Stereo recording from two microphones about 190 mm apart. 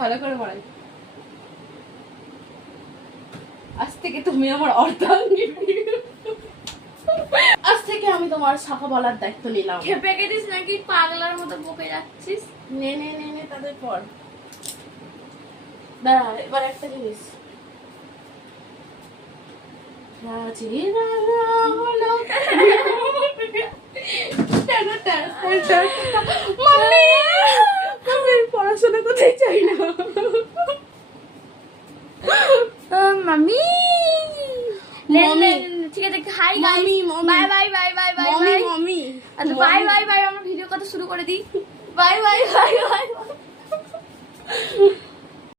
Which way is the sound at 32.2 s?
15° right (ahead or behind).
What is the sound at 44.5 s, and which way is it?
Speech, 20° right (ahead or behind).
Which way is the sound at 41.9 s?
15° right (ahead or behind).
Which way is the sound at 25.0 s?
15° right (ahead or behind).